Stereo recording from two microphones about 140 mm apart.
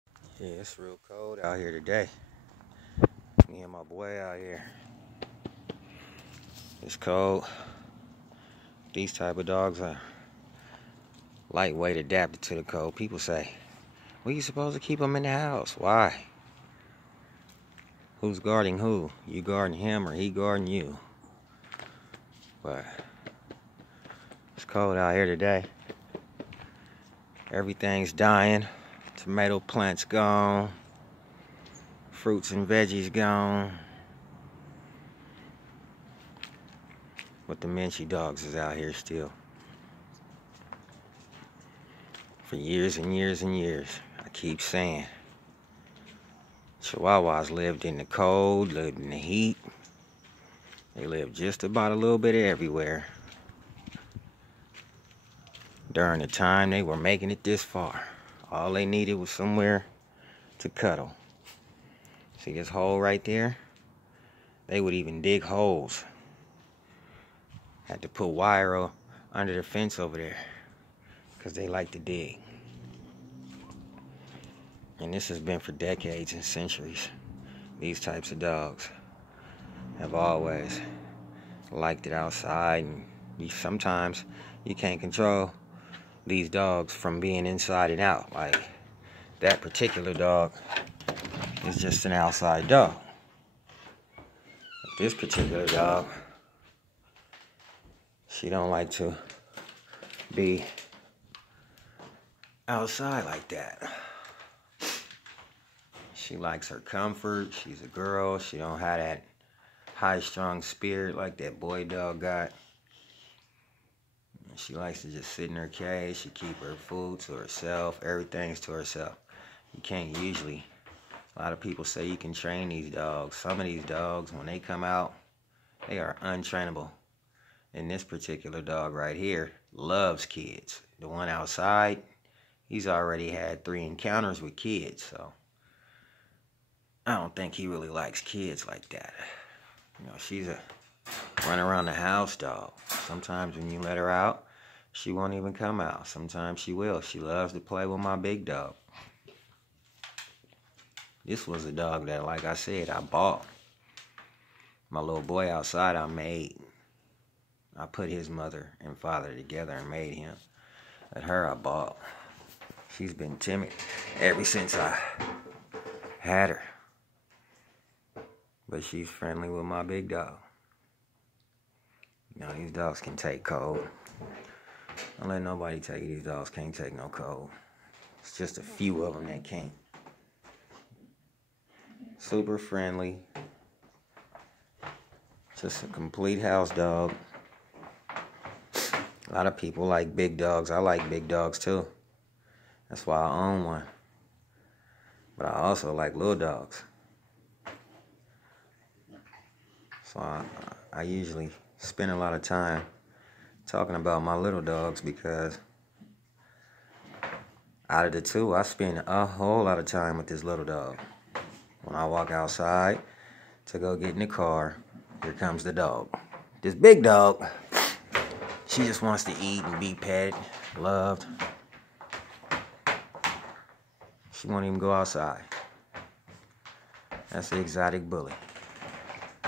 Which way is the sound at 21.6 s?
80° left.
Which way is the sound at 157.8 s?
Centre (ahead or behind).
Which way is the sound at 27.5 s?
Centre (ahead or behind).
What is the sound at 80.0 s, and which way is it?
Speech, centre (ahead or behind).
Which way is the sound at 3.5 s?
5° left (ahead or behind).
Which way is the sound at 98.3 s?
20° right (ahead or behind).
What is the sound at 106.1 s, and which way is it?
Speech, 10° left (ahead or behind).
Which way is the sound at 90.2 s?
15° right (ahead or behind).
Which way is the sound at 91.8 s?
5° right (ahead or behind).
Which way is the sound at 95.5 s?
Centre (ahead or behind).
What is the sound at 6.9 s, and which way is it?
Speech, centre (ahead or behind).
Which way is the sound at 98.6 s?
30° right (ahead or behind).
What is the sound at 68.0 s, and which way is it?
Speech, centre (ahead or behind).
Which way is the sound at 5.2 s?
60° left (ahead or behind).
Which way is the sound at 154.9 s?
5° left (ahead or behind).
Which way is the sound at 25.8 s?
80° left.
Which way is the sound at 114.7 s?
5° left (ahead or behind).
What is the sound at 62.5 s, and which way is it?
Speech, 5° left (ahead or behind).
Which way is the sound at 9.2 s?
Centre (ahead or behind).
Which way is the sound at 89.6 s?
5° right (ahead or behind).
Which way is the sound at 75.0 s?
5° right (ahead or behind).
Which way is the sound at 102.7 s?
5° left (ahead or behind).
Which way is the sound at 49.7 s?
15° right (ahead or behind).